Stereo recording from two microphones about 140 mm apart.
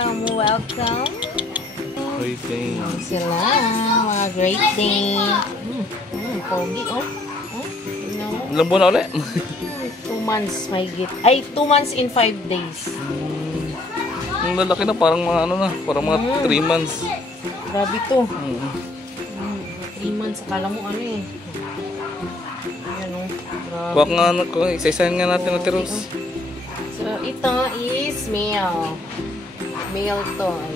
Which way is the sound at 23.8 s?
5° right (ahead or behind).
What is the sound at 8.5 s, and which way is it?
A man's voice, 5° right (ahead or behind).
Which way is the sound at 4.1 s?
60° left (ahead or behind).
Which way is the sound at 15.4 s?
5° right (ahead or behind).